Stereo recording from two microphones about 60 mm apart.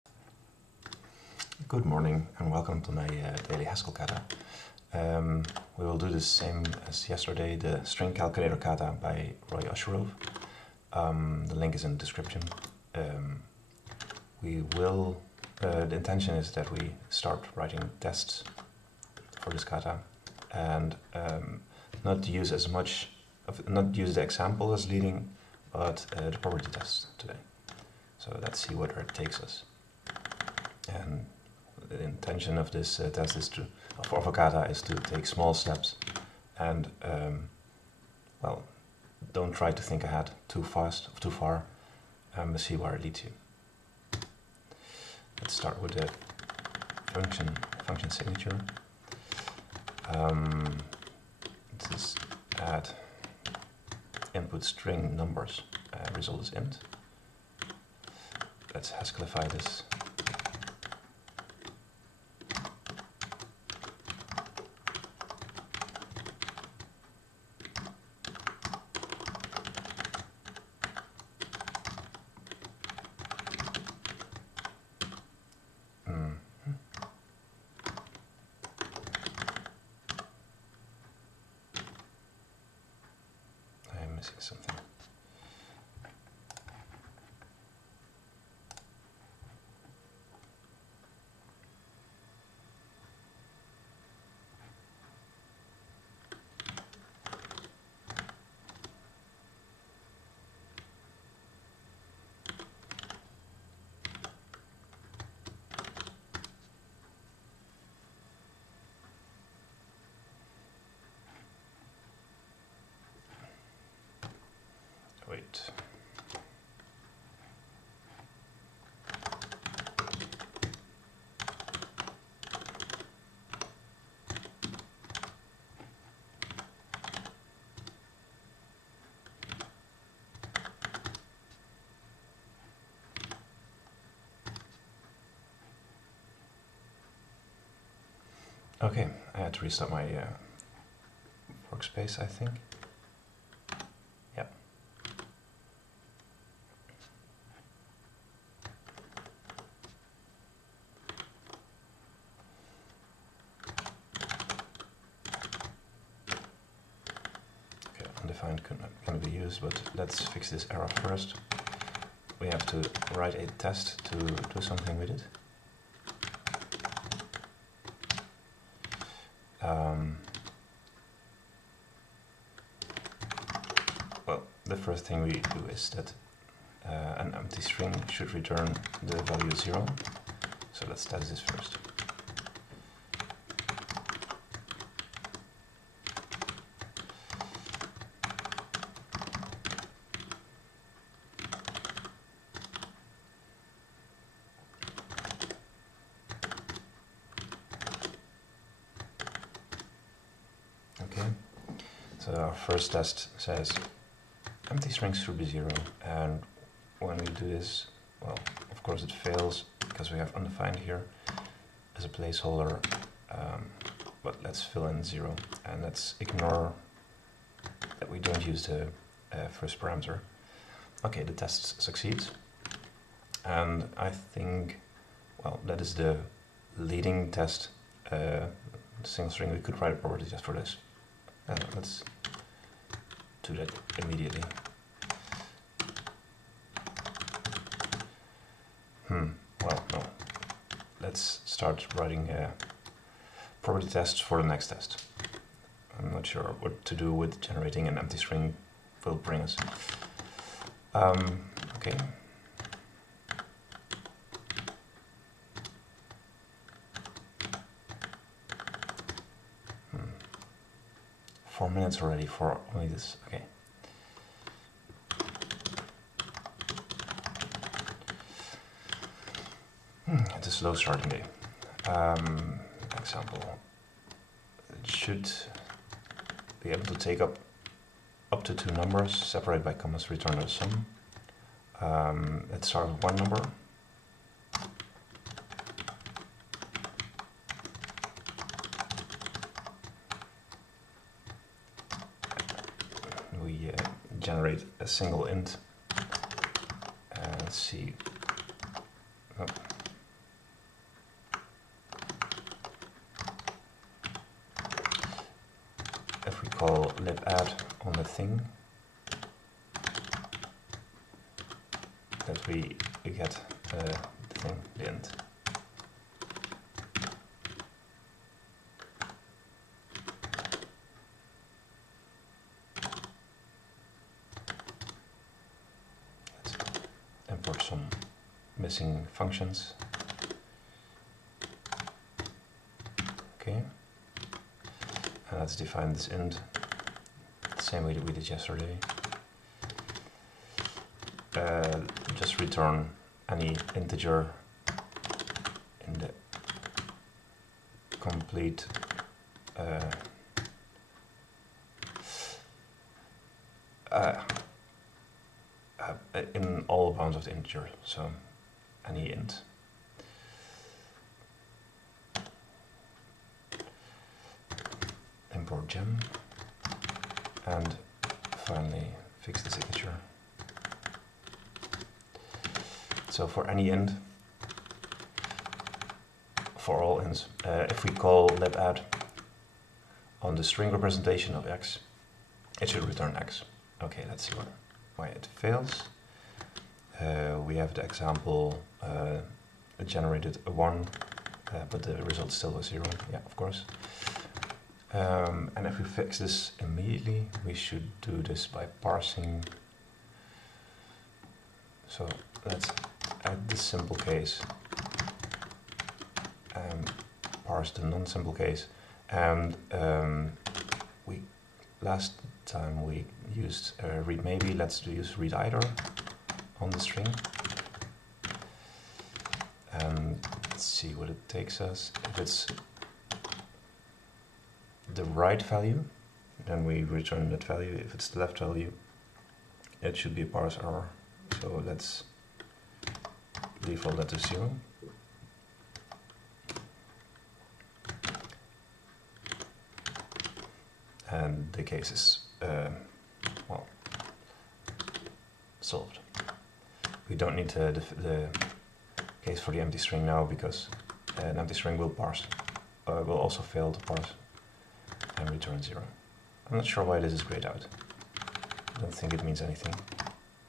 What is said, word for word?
Good morning and welcome to my uh, daily Haskell kata. Um, we will do the same as yesterday, the string calculator kata by Roy Usherov. Um, the link is in the description. Um, we will, uh, the intention is that we start writing tests for this kata and um, not use as much, of, not use the example as leading, but uh, the property test today. So let's see where it takes us. And the intention of this uh, test is to, of a kata is to take small steps and, um, well, don't try to think ahead too fast, too far, and see where it leads you. Let's start with the function, function signature. Um, this is add input string numbers, uh, result is int. Let's Haskellify this. Something. Wait. Okay, I had to restart my uh, workspace, I think. Undefined can be used, but let's fix this error first. We have to write a test to do something with it. Um, well, the first thing we do is that uh, an empty string should return the value zero. So let's test this first. Okay, so our first test says empty strings should be zero, and when we do this, well, of course it fails because we have undefined here as a placeholder, um, but let's fill in zero and let's ignore that we don't use the uh, first parameter. Okay, the test succeeds, and I think, well, that is the leading test, uh, single string. We could write a property test for this. Uh, let's do that immediately. Hmm, well, no. Let's start writing uh, probability tests for the next test. I'm not sure what to do with generating an empty string will bring us. Um, okay. Hmm. Four minutes already for only this. Okay. It's a slow starting day. Um, example. It should be able to take up up to two numbers, separate by commas, return the sum. Um, let's start with one number. We uh, generate a single int. And let's see. Oh. If we call libadd on the thing, that we, we get uh, the thing, the int. Let's import some missing functions. Okay. And let's define this int the same way that we did yesterday. Uh, just return any integer in the complete uh, uh, uh, in all bounds of the integer, so any int. Import gem, and finally fix the signature. So for any int, for all ints, uh, if we call libadd on the string representation of x, it should return x. Okay, let's see what, why it fails. Uh, we have the example, uh, it generated a one, uh, but the result still was zero. Yeah, of course. Um, and if we fix this immediately, we should do this by parsing. So let's add this simple case and parse the non-simple case. And um, we last time we used uh, read maybe. Let's use read either on the string. And let's see what it takes us. If it's the right value, then we return that value. If it's the left value, it should be a parse error. So let's default that to zero. And the case is, uh, well, solved. We don't need uh, the, the case for the empty string now, because an empty string will parse, uh, will also fail to parse and return zero. I'm not sure why this is grayed out. I don't think it means anything.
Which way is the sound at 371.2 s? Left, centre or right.
Right.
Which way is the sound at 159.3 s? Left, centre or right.
Centre.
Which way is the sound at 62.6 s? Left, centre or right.
Centre.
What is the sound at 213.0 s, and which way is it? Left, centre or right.
Computer keyboard, centre.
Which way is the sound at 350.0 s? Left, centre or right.
Right.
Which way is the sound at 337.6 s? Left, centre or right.
Centre.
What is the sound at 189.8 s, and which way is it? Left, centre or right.
Typing, right.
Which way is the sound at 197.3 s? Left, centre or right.
Right.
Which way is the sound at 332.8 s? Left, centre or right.
Right.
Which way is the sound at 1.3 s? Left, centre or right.
Centre.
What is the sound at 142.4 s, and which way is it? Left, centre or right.
Computer keyboard, centre.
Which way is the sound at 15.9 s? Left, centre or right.
Centre.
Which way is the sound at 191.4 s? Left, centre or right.
Right.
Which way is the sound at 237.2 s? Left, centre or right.
Centre.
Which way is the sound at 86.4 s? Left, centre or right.
Centre.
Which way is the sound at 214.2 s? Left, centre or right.
Centre.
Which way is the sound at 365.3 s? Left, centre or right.
Centre.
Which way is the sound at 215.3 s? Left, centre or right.
Right.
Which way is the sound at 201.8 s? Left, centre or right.
Centre.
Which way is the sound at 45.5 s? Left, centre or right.
Centre.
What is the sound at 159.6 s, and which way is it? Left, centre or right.
Mechanisms, right.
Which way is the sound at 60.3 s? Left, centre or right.
Centre.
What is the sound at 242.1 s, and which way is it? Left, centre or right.
Speech, centre.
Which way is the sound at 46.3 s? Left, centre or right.
Centre.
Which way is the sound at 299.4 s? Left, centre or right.
Right.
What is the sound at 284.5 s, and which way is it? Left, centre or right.
Typewriter, centre.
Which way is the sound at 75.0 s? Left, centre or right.
Right.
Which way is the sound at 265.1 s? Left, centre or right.
Right.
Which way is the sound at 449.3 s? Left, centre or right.
Centre.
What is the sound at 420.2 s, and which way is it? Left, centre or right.
Typing, centre.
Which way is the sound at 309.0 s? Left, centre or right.
Centre.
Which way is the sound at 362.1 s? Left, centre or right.
Centre.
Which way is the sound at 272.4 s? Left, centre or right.
Centre.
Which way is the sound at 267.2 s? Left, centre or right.
Centre.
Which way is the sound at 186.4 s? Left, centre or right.
Right.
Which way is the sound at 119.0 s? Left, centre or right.
Centre.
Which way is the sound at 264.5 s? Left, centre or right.
Right.